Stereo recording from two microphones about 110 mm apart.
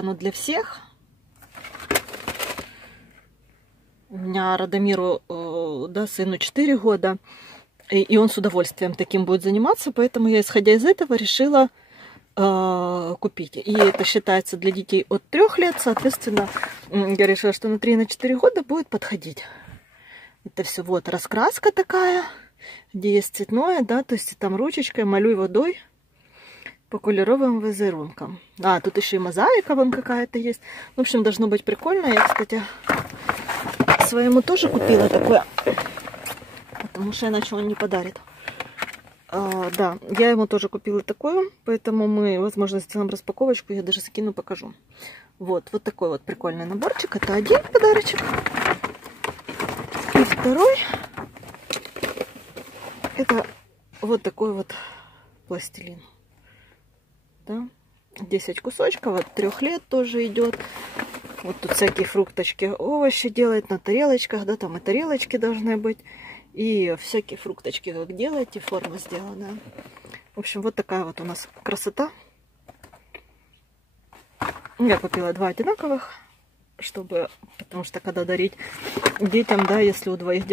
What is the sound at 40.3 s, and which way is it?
Speech, 30° right (ahead or behind).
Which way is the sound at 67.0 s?
50° right (ahead or behind).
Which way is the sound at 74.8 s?
30° right (ahead or behind).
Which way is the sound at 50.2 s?
25° right (ahead or behind).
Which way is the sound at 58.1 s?
35° right (ahead or behind).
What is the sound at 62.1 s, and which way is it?
Speech, 30° right (ahead or behind).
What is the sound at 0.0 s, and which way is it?
Speech, 45° right (ahead or behind).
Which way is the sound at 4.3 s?
40° right (ahead or behind).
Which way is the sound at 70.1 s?
30° right (ahead or behind).